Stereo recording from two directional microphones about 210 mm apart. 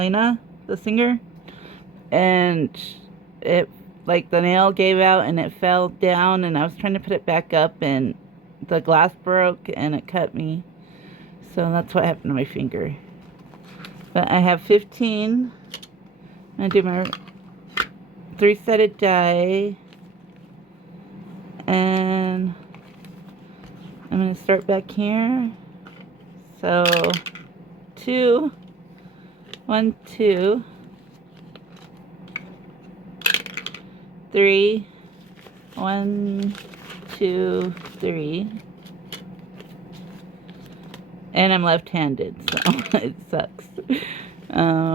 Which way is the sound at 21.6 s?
25° right (ahead or behind).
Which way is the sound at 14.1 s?
30° right (ahead or behind).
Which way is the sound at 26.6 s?
25° right (ahead or behind).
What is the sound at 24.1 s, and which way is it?
Speech, 30° right (ahead or behind).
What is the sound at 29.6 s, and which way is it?
Speech, 30° right (ahead or behind).